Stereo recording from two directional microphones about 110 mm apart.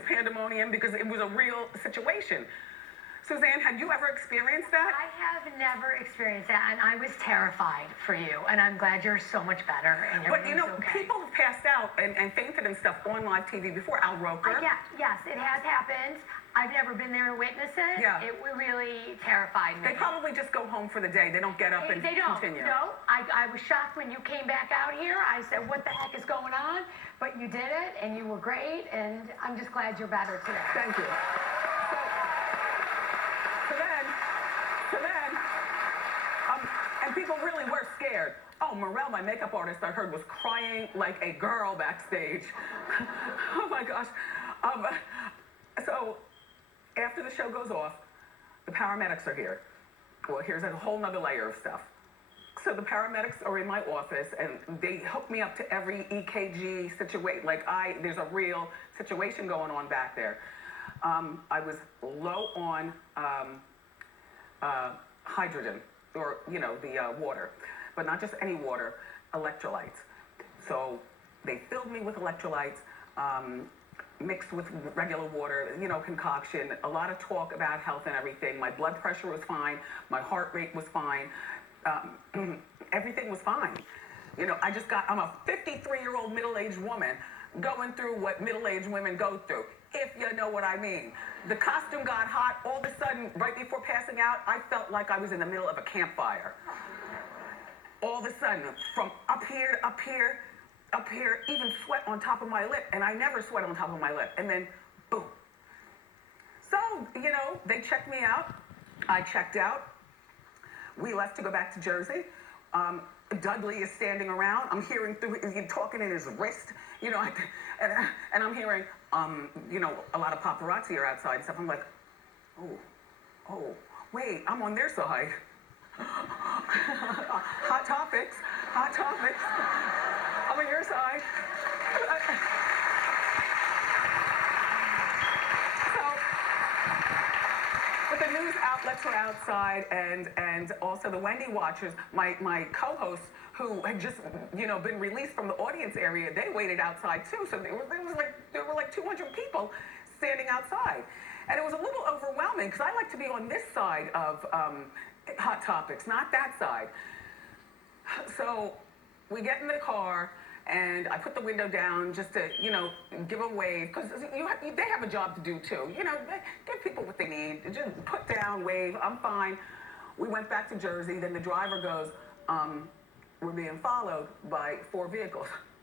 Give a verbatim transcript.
pandemonium because it was a real situation. Suzanne, had you ever experienced that? I have never experienced that, and I was terrified for you, and I'm glad you're so much better. And but you know, okay. People have passed out and, and fainted and stuff on live T V before. Al Roker. Uh, yeah, yes, it has happened. I've never been there to witness it. Yeah. It really terrified me. They probably just go home for the day. They don't get up and they don't. continue. No, I, I was shocked when you came back out here. I said, what the heck is going on? But you did it, and you were great, and I'm just glad you're better today. Thank you. So, so then, so then, um, and people really were scared. Oh, Morelle, my makeup artist, I heard, was crying like a girl backstage. Oh, my gosh. Um, so... After the show goes off, the paramedics are here. Well, here's a whole nother layer of stuff. So the paramedics are in my office, and they hook me up to every E K G situation. Like, I, there's a real situation going on back there. Um, I was low on um, uh, hydrogen, or, you know, the uh, water. But not just any water, electrolytes. So they filled me with electrolytes. Um, mixed with regular water, you know, concoction, a lot of talk about health and everything. My blood pressure was fine. My heart rate was fine. Um, everything was fine. You know, I just got, I'm a fifty-three-year-old middle-aged woman going through what middle-aged women go through, if you know what I mean. The costume got hot. All of a sudden, right before passing out, I felt like I was in the middle of a campfire. All of a sudden, from up here, up here, up here, even sweat on top of my lip, and I never sweat on top of my lip, and then boom. So, you know, they checked me out. I checked out. We left to go back to Jersey. Um, Dudley is standing around. I'm hearing through, he's talking in his wrist, you know, and, and I'm hearing, um, you know, a lot of paparazzi are outside and stuff. I'm like, oh, oh, wait, I'm on their side. Hot topics, hot topics. I'm on your side. So, but the news outlets were outside, and and also the Wendy watchers, my my co-hosts who had just, you know, been released from the audience area, they waited outside too. So there was, there was like there were like two hundred people standing outside, and it was a little overwhelming because I like to be on this side of um, Hot Topics, not that side. So we get in the car, and I put the window down just to, you know, give a wave, because you have, they have a job to do too. You know, give people what they need. Just put down, wave, I'm fine. We went back to Jersey. Then the driver goes, um, we're being followed by four vehicles.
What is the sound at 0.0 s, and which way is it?
A man's voice, 45° right (ahead or behind).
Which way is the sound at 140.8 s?
Centre (ahead or behind).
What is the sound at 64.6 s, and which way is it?
Speech, 10° right (ahead or behind).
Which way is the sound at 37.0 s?
5° right (ahead or behind).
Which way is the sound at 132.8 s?
10° left (ahead or behind).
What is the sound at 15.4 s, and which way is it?
A woman's voice, 40° right (ahead or behind).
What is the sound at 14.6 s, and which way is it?
A woman's voice, 25° left (ahead or behind).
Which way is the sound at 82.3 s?
15° right (ahead or behind).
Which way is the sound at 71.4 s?
15° right (ahead or behind).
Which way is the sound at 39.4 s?
5° right (ahead or behind).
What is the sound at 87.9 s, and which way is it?
Speech, 10° right (ahead or behind).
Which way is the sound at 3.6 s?
50° right (ahead or behind).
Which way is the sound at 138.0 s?
Centre (ahead or behind).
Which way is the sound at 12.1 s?
60° right (ahead or behind).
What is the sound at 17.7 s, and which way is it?
A woman's voice, 25° left (ahead or behind).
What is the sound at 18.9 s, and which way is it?
A woman's voice, 45° right (ahead or behind).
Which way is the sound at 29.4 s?
10° right (ahead or behind).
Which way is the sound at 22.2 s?
40° right (ahead or behind).